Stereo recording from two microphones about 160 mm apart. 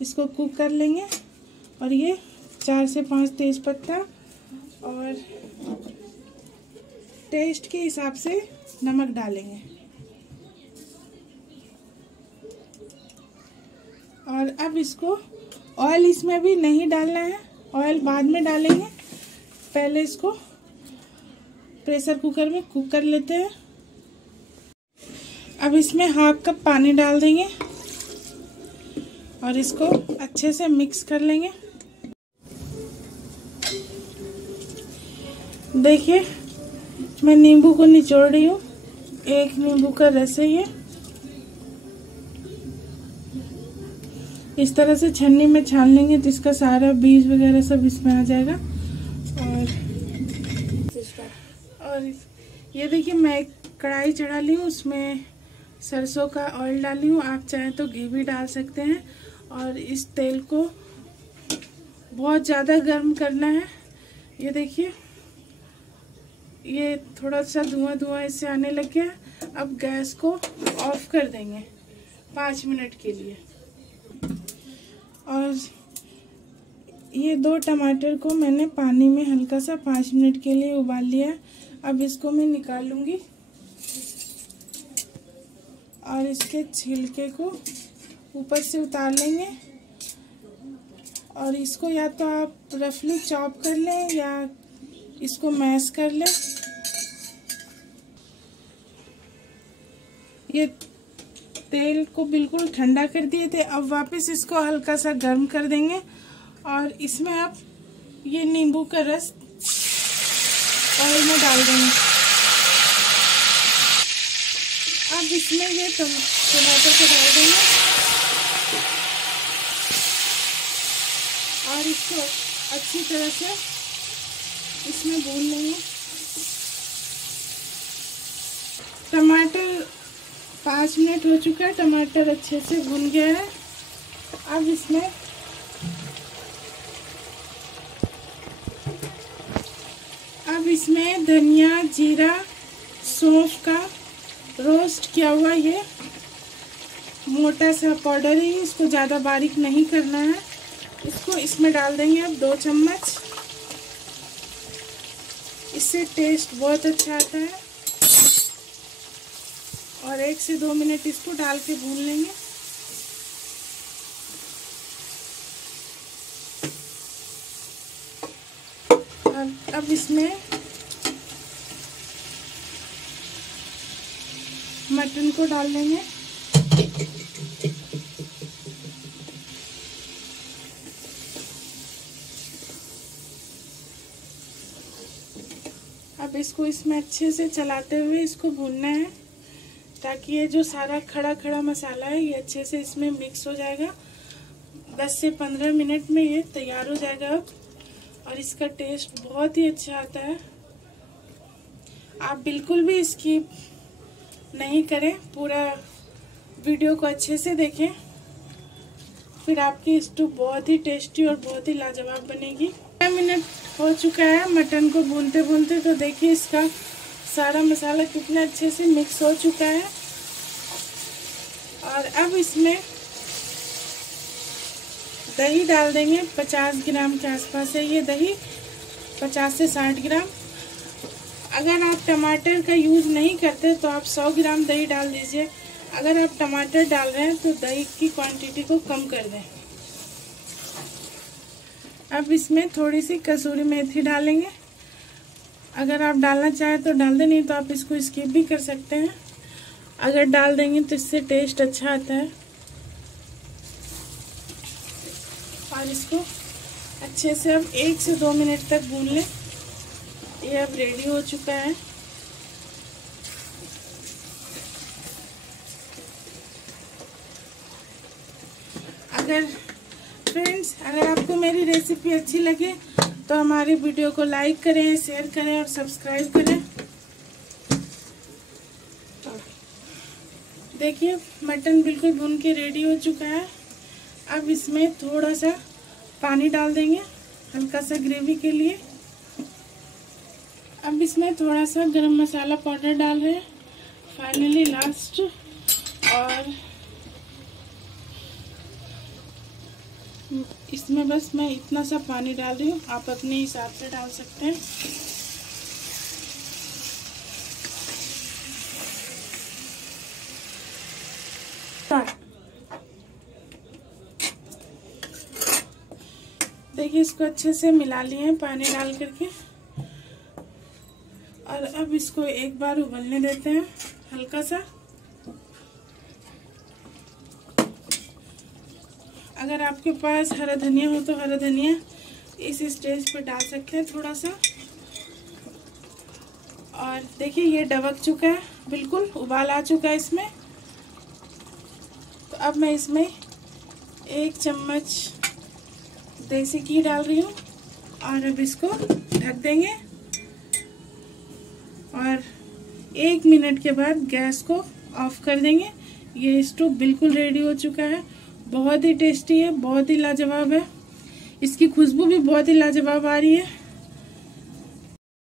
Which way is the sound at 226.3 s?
20° left (ahead or behind).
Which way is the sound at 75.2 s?
45° left (ahead or behind).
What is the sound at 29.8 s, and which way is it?
A woman's voice, 45° left (ahead or behind).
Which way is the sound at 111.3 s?
20° left (ahead or behind).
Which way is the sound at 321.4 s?
20° left (ahead or behind).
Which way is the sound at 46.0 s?
40° left (ahead or behind).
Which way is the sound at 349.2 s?
25° left (ahead or behind).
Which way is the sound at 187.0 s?
70° left (ahead or behind).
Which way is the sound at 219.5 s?
40° left (ahead or behind).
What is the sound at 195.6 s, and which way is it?
A woman's voice, 45° left (ahead or behind).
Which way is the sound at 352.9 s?
15° left (ahead or behind).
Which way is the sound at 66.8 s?
20° left (ahead or behind).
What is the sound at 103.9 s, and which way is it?
A woman's voice, 20° left (ahead or behind).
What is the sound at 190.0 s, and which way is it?
A woman's voice, 40° left (ahead or behind).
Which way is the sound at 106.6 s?
35° left (ahead or behind).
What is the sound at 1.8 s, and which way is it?
Speech, 40° left (ahead or behind).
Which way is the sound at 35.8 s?
40° left (ahead or behind).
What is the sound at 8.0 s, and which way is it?
Speech, 65° left (ahead or behind).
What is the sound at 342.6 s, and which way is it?
Speech, 20° left (ahead or behind).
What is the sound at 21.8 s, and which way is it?
Speech, 45° left (ahead or behind).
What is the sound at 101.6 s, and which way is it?
Speech, 85° left.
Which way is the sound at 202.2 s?
45° left (ahead or behind).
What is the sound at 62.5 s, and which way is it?
Speech, 20° left (ahead or behind).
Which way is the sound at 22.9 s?
45° left (ahead or behind).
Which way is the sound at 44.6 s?
40° left (ahead or behind).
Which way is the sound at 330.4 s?
40° left (ahead or behind).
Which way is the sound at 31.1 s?
20° left (ahead or behind).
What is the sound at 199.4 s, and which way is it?
A woman's voice, 55° left (ahead or behind).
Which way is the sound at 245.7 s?
25° left (ahead or behind).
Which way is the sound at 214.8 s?
20° left (ahead or behind).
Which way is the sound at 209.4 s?
40° left (ahead or behind).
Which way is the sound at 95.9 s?
55° left (ahead or behind).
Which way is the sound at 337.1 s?
45° left (ahead or behind).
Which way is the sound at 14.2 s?
55° left (ahead or behind).